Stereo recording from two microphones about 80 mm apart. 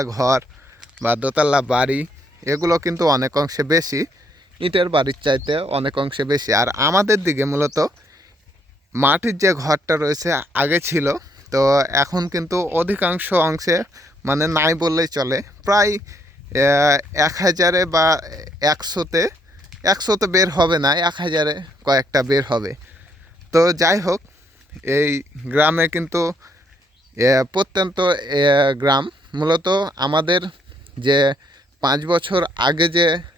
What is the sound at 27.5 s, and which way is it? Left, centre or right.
Speech, right.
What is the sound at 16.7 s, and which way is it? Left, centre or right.
Speech, right.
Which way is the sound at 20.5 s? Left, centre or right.
Right.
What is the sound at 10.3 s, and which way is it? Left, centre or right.
Speech, right.